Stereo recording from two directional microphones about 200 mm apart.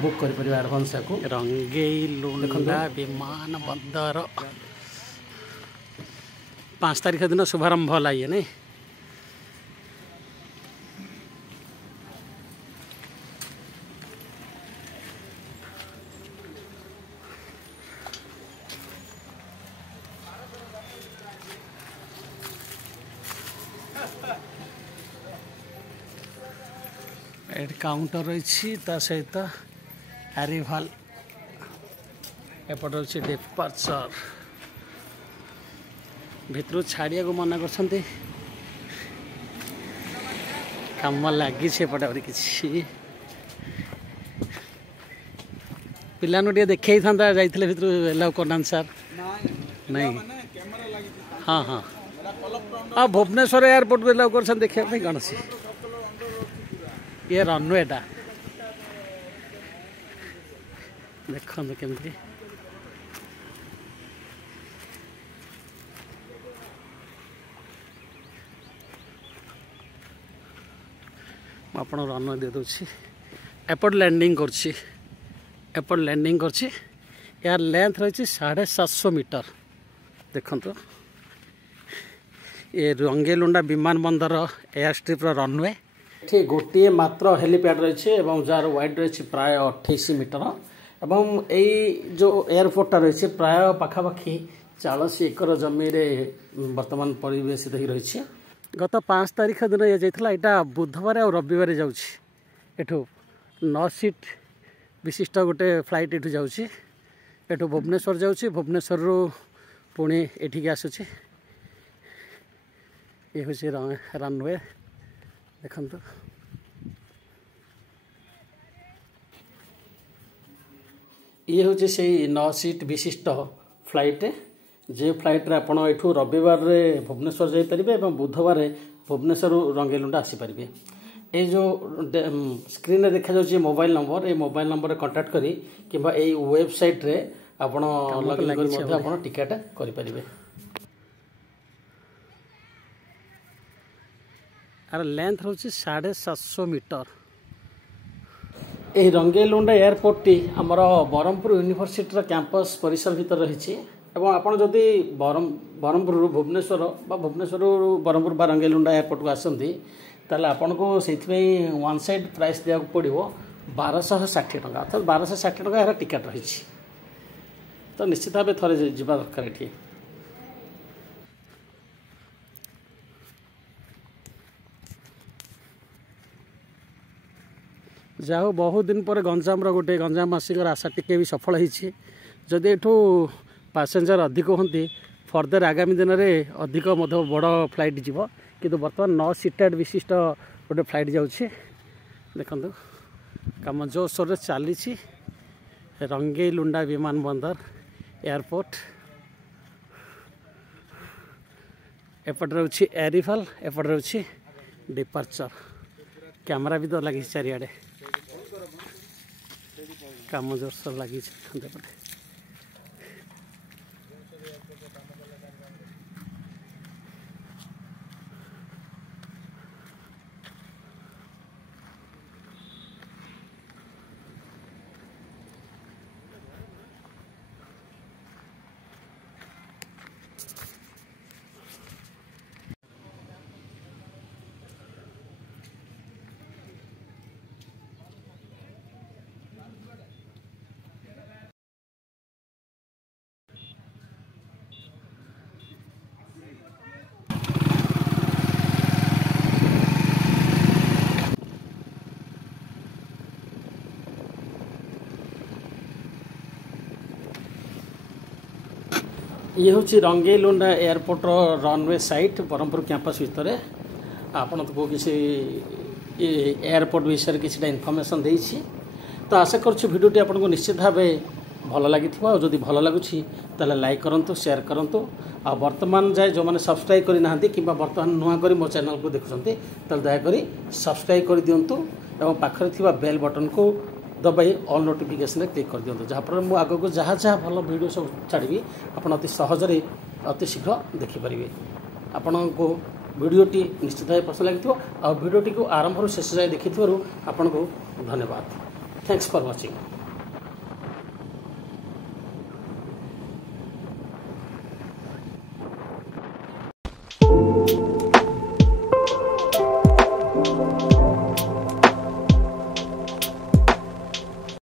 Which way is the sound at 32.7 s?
25° right (ahead or behind).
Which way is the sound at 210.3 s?
10° right (ahead or behind).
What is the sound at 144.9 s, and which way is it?
Speech, 10° right (ahead or behind).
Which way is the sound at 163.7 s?
5° left (ahead or behind).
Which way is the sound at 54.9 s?
10° right (ahead or behind).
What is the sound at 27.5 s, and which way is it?
Speech, centre (ahead or behind).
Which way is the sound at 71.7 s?
10° right (ahead or behind).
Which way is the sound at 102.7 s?
5° right (ahead or behind).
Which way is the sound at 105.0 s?
15° right (ahead or behind).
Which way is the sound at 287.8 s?
25° right (ahead or behind).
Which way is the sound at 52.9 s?
5° left (ahead or behind).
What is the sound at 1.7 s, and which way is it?
Speech, 10° right (ahead or behind).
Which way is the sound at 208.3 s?
55° left (ahead or behind).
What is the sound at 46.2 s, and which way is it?
Speech, centre (ahead or behind).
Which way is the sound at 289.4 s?
5° left (ahead or behind).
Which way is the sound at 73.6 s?
Centre (ahead or behind).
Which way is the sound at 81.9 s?
10° right (ahead or behind).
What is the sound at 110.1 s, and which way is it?
Speech, 15° right (ahead or behind).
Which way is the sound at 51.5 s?
5° right (ahead or behind).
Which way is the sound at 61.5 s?
5° left (ahead or behind).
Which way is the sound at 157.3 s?
Centre (ahead or behind).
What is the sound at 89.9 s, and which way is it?
A man's voice, 15° left (ahead or behind).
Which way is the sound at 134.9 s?
5° left (ahead or behind).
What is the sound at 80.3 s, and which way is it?
Speech, 15° right (ahead or behind).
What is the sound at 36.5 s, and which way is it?
Speech, centre (ahead or behind).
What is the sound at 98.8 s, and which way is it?
Speech, 20° right (ahead or behind).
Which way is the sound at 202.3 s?
10° right (ahead or behind).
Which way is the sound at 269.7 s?
Centre (ahead or behind).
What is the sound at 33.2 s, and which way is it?
Speech, 15° right (ahead or behind).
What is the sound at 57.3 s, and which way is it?
Speech, 5° left (ahead or behind).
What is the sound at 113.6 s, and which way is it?
Speech, 15° right (ahead or behind).